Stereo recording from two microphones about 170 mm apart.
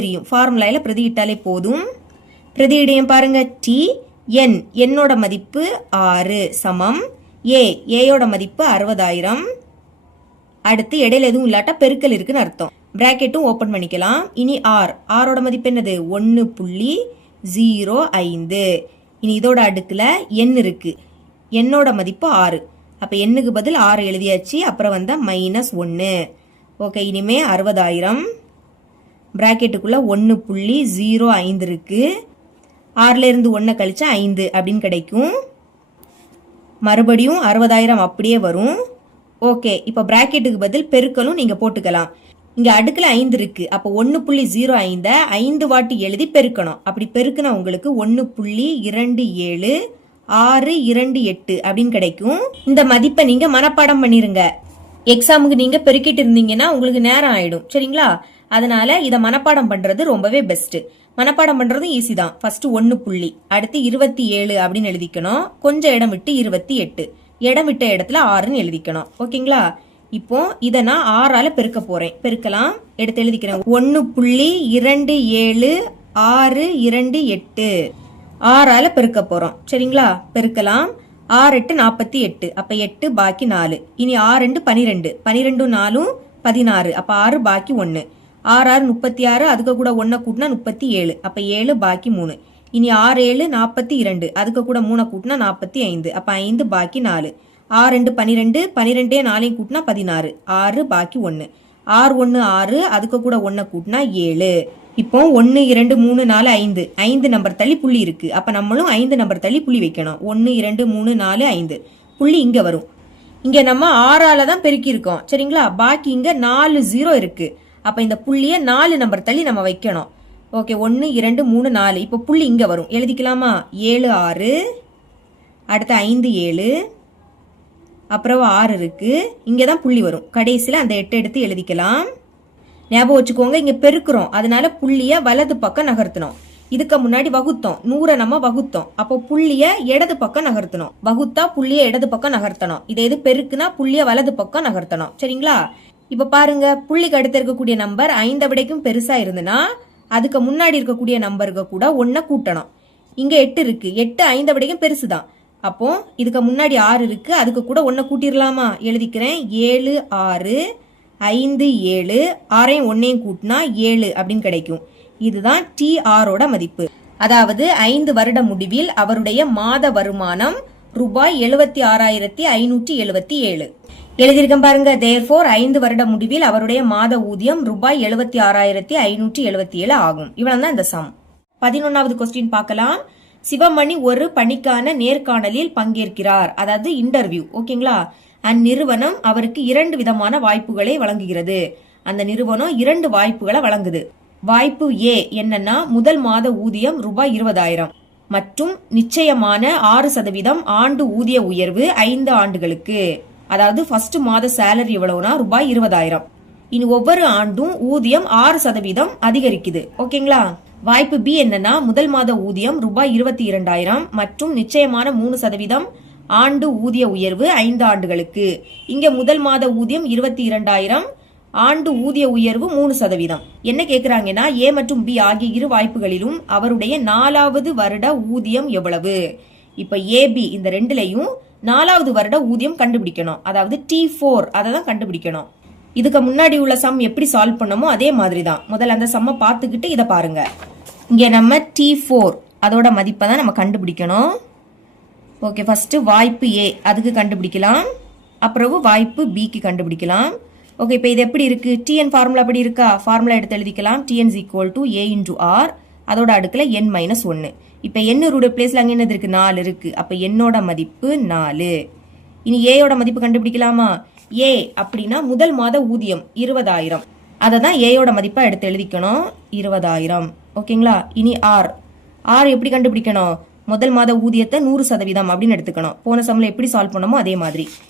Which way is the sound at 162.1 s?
35° right (ahead or behind).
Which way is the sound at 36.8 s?
40° right (ahead or behind).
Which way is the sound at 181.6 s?
40° right (ahead or behind).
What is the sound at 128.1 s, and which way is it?
A woman's voice, 40° right (ahead or behind).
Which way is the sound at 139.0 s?
35° right (ahead or behind).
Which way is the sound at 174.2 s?
35° left (ahead or behind).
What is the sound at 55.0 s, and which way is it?
A woman's voice, 25° right (ahead or behind).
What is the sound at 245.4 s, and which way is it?
A woman's voice, 50° right (ahead or behind).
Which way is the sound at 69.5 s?
35° right (ahead or behind).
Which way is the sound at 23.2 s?
45° right (ahead or behind).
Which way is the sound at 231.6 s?
40° right (ahead or behind).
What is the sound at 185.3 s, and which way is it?
A woman's voice, 40° right (ahead or behind).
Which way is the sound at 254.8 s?
45° right (ahead or behind).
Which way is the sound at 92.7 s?
35° right (ahead or behind).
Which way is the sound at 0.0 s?
45° right (ahead or behind).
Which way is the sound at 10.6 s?
40° right (ahead or behind).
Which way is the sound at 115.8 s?
35° right (ahead or behind).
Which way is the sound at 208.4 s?
40° right (ahead or behind).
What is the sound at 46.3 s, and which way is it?
A woman's voice, 35° right (ahead or behind).